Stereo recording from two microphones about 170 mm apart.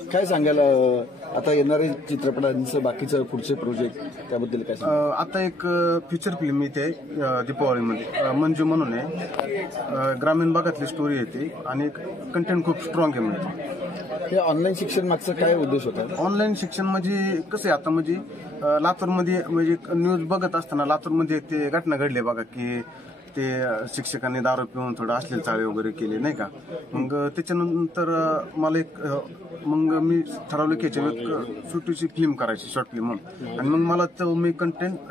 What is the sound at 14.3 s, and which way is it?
Speech, 45° left (ahead or behind).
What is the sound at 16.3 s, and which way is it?
Speech, 15° right (ahead or behind).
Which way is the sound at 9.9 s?
10° right (ahead or behind).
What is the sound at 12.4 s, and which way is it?
Speech, 15° right (ahead or behind).